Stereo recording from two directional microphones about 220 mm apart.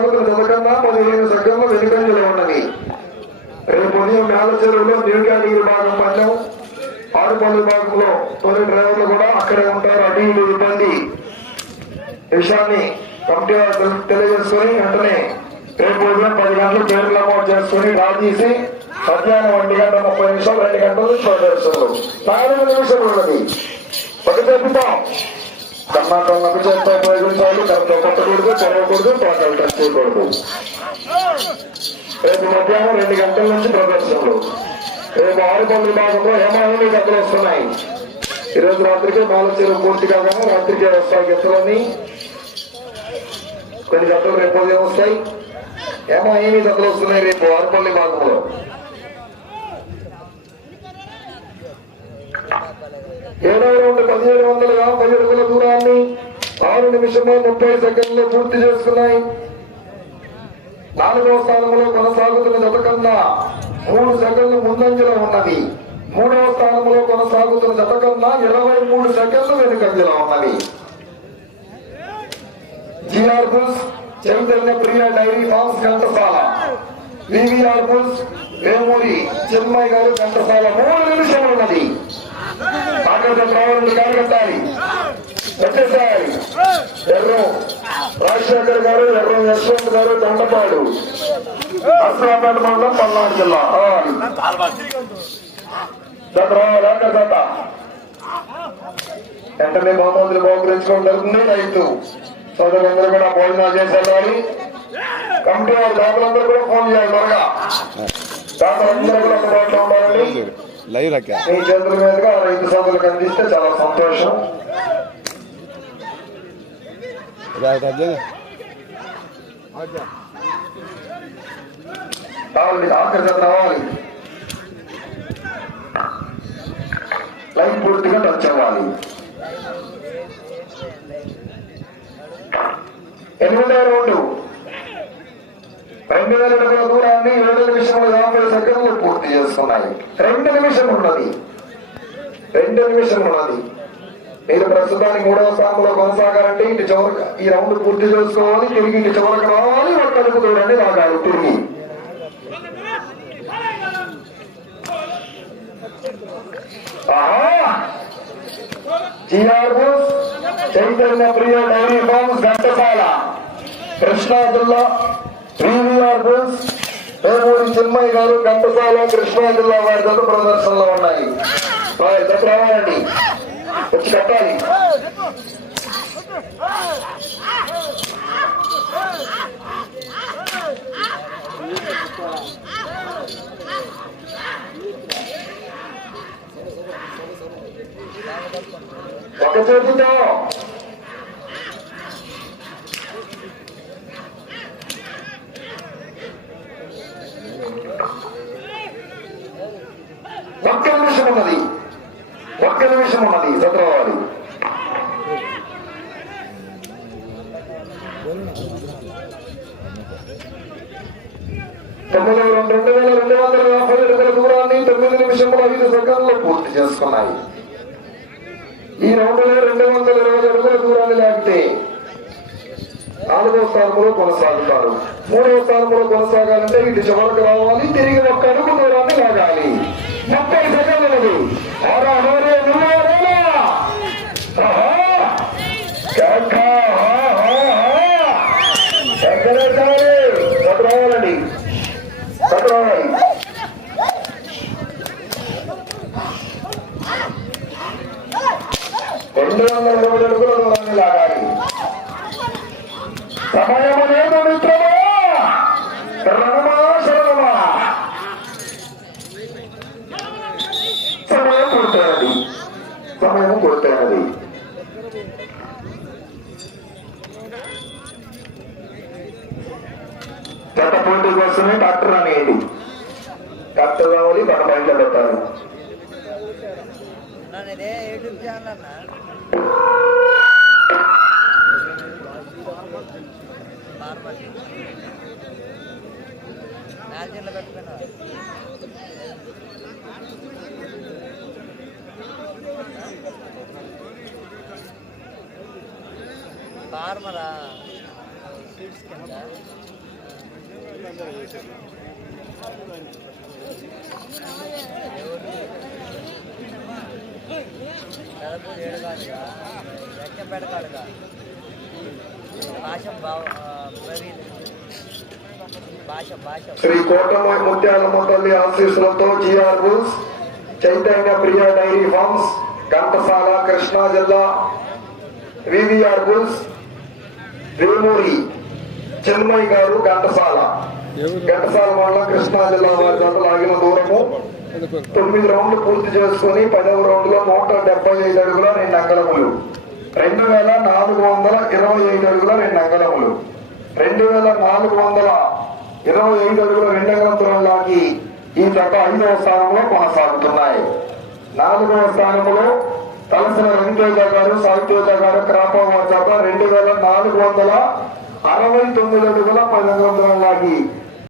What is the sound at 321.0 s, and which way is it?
A man's voice, 45° left (ahead or behind).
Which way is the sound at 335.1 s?
45° left (ahead or behind).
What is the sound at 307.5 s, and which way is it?
Speech, 30° left (ahead or behind).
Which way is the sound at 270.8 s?
45° left (ahead or behind).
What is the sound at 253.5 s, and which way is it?
A man's voice, 40° left (ahead or behind).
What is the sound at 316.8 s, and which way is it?
A man's voice, 50° left (ahead or behind).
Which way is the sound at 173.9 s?
40° right (ahead or behind).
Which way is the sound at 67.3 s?
55° right (ahead or behind).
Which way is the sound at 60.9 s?
50° right (ahead or behind).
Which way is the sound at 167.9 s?
10° left (ahead or behind).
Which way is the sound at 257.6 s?
10° left (ahead or behind).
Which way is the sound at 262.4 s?
Centre (ahead or behind).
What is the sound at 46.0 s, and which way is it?
A man's voice, 50° right (ahead or behind).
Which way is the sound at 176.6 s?
10° right (ahead or behind).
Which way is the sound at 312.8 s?
5° right (ahead or behind).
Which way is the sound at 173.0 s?
15° right (ahead or behind).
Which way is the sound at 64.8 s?
50° right (ahead or behind).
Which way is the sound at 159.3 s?
40° left (ahead or behind).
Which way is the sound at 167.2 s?
20° left (ahead or behind).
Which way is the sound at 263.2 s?
45° left (ahead or behind).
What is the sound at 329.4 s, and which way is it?
A man's voice, 45° left (ahead or behind).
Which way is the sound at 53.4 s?
45° right (ahead or behind).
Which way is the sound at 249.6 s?
35° left (ahead or behind).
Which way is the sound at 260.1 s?
Centre (ahead or behind).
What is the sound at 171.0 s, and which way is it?
Speech, 10° right (ahead or behind).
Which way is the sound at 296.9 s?
5° right (ahead or behind).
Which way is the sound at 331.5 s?
45° left (ahead or behind).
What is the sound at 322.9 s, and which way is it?
A man's voice, 45° left (ahead or behind).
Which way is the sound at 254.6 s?
40° left (ahead or behind).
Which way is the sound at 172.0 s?
40° right (ahead or behind).